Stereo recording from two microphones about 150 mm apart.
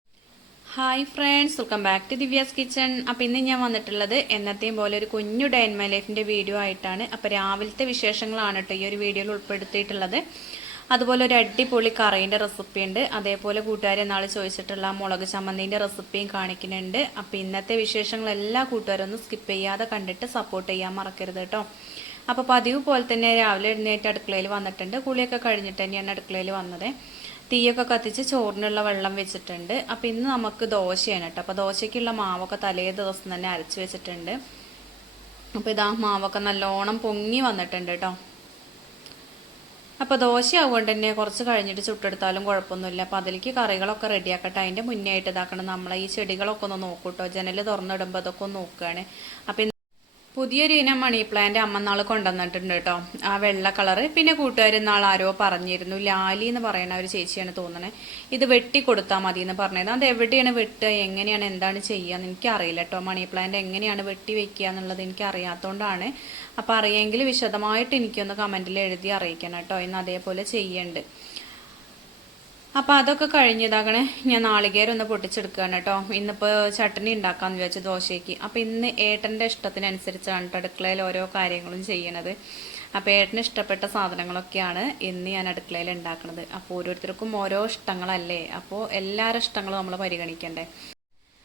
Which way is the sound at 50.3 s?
15° right (ahead or behind).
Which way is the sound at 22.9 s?
15° right (ahead or behind).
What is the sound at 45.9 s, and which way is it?
A woman's voice, 15° right (ahead or behind).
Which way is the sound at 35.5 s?
10° right (ahead or behind).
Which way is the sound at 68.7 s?
15° right (ahead or behind).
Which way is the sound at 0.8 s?
10° right (ahead or behind).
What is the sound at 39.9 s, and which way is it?
A woman's voice, 15° right (ahead or behind).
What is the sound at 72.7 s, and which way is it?
A woman's voice, 15° right (ahead or behind).